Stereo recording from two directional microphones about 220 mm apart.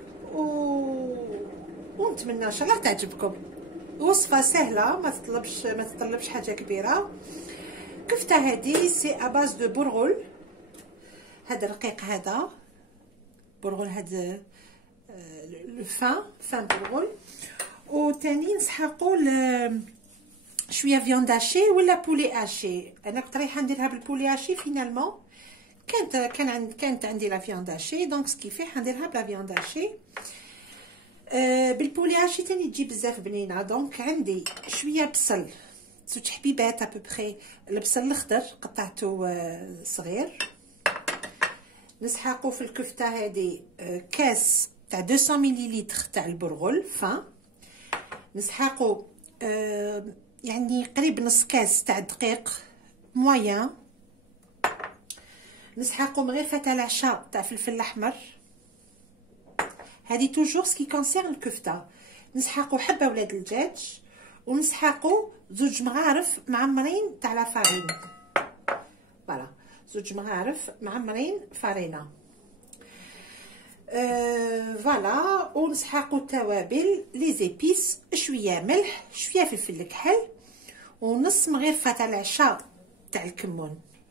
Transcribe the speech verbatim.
و... ونتمنى ان شاء الله تعجبكم. وصفه سهله ما تطلبش ما تطلبش حاجه كبيره. كفته هذه سي اباز دو برغل، هذا الرقيق هذا برغل، هذا لو فان فان برغل. وثاني نسحقوا شويه فياند هاشي ولا بولي هاشي. انا كنت رايحه نديرها بالبولي هاشي، فينالمون كانت كان عند كانت عندي لا فياند هاشي، دونك سكيفي حنديرها بلا فياند هاشي. أه بالبولي هاشي تاني تجي بزاف بنينه. دونك عندي شويه بصل، زوج حبيبات ابوبخي البصل الاخضر قطعته أه صغير. نسحقوا في الكفته هذه أه كاس تاع مئتين مليلتر تاع البرغل فان. نسحقوا أه يعني قريب نص كاس تاع الدقيق مويان. نسحقوا مغرفه العشاء تاع فلفل احمر، هذه توجور سكي كونسيرن الكفته. نسحقوا حبه ولاد الدجاج، ونسحقوا زوج مغارف معمرين تاع لا فارين. فوالا زوج مغارف معمرين فارينه. أه فوالا. ونسحقوا التوابل لي زيبيس، شويه ملح شويه فلفل كحل ونص مغرفه تاع العشاء تاع الكمون.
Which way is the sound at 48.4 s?
40° right (ahead or behind).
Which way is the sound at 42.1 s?
40° right (ahead or behind).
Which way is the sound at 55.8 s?
40° right (ahead or behind).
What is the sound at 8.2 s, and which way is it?
A woman's voice, 40° right (ahead or behind).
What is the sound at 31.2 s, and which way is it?
Speech, 45° right (ahead or behind).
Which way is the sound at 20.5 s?
45° right (ahead or behind).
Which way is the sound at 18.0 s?
50° right (ahead or behind).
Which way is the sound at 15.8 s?
40° right (ahead or behind).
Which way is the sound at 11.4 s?
40° right (ahead or behind).